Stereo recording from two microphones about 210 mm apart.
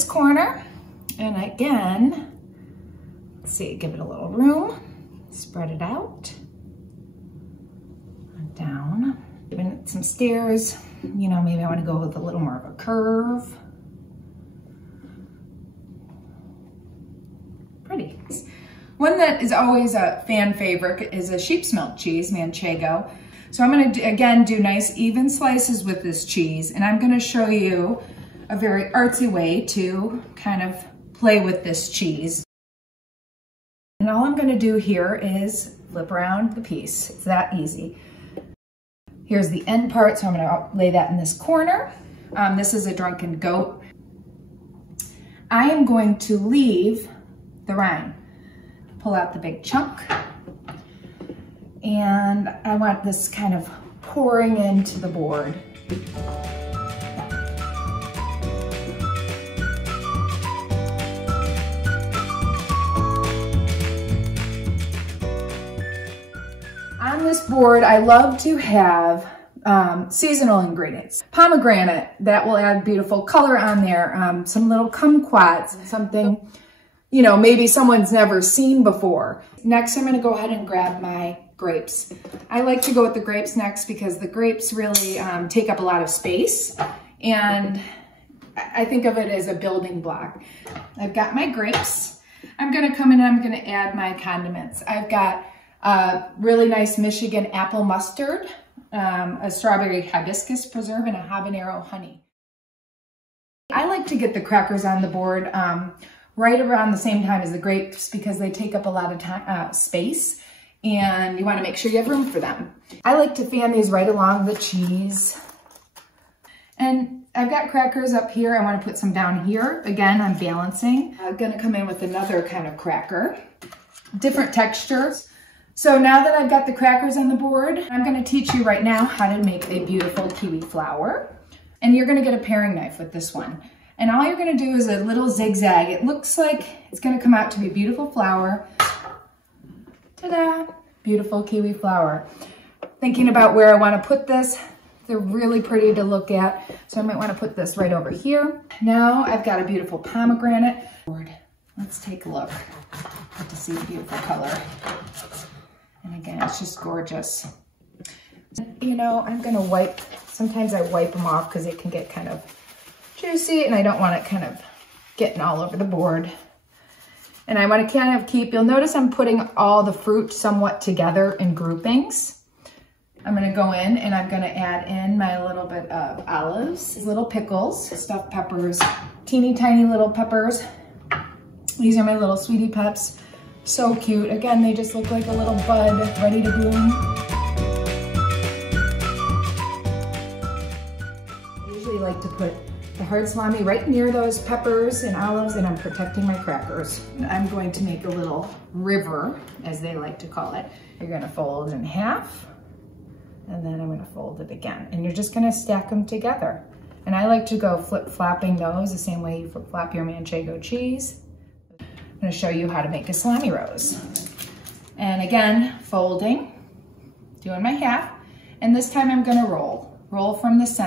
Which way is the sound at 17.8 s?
Centre (ahead or behind).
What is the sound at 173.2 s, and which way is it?
Speech, 5° right (ahead or behind).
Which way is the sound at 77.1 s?
15° right (ahead or behind).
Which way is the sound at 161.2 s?
Centre (ahead or behind).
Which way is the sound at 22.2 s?
Centre (ahead or behind).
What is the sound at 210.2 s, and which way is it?
Speech, centre (ahead or behind).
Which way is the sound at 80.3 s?
Centre (ahead or behind).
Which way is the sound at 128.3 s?
10° right (ahead or behind).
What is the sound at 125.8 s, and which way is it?
A woman's voice, 10° right (ahead or behind).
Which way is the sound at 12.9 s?
20° left (ahead or behind).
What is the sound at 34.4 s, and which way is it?
A woman's voice, centre (ahead or behind).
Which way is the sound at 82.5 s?
Centre (ahead or behind).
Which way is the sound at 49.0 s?
Centre (ahead or behind).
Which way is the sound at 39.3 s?
Centre (ahead or behind).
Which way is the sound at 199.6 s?
Centre (ahead or behind).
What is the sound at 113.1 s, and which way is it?
A woman's voice, 10° right (ahead or behind).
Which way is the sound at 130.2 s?
15° left (ahead or behind).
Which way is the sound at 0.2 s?
Centre (ahead or behind).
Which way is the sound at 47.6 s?
Centre (ahead or behind).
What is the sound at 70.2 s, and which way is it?
A woman's voice, 15° right (ahead or behind).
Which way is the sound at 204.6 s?
Centre (ahead or behind).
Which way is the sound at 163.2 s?
Centre (ahead or behind).